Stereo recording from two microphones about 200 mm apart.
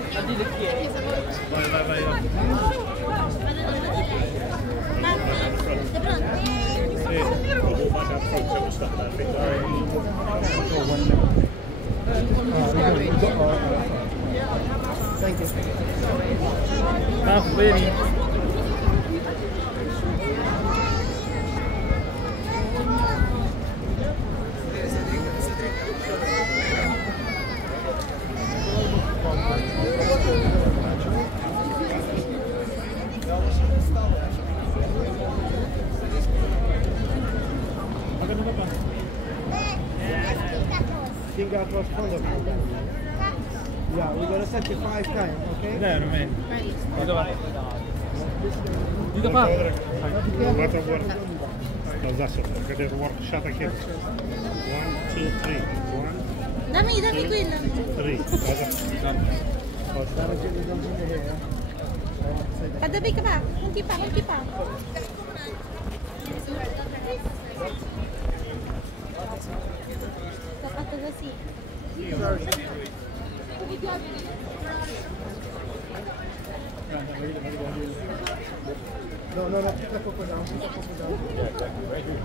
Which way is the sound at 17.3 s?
55° right (ahead or behind).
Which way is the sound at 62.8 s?
45° right (ahead or behind).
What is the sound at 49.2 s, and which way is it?
Speech, 20° right (ahead or behind).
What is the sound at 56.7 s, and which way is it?
Speech, 55° right (ahead or behind).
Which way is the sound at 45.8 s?
45° right (ahead or behind).